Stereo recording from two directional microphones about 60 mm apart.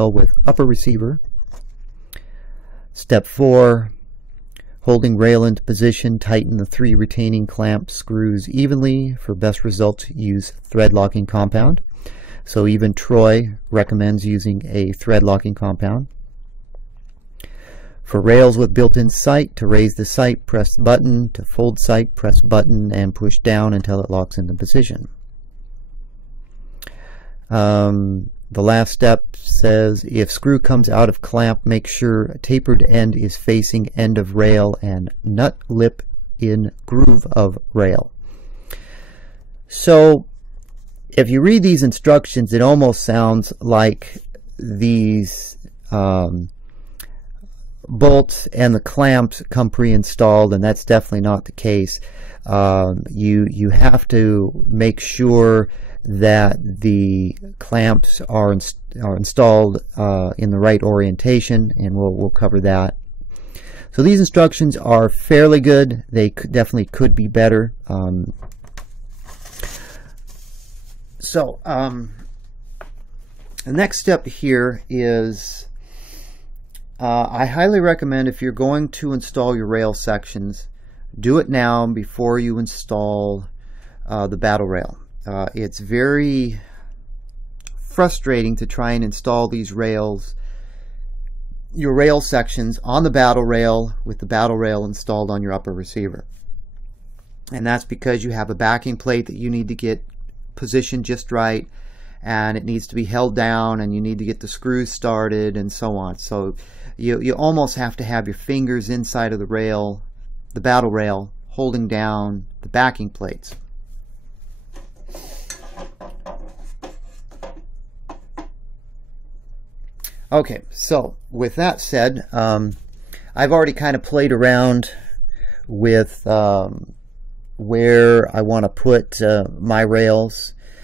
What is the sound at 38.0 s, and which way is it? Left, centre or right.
Gasp, right.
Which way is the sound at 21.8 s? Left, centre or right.
Centre.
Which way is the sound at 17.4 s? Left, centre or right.
Centre.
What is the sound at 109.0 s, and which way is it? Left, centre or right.
Speech, centre.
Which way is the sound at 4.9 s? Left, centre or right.
Right.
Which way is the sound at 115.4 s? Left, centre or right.
Centre.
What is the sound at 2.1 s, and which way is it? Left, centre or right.
Scissors, right.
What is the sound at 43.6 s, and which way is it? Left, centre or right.
Speech, right.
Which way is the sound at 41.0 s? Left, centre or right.
Right.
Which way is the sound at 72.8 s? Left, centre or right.
Left.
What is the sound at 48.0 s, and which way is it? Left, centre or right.
Speech, right.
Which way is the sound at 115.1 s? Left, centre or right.
Centre.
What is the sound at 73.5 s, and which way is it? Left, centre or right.
Speech, centre.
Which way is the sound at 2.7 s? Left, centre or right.
Centre.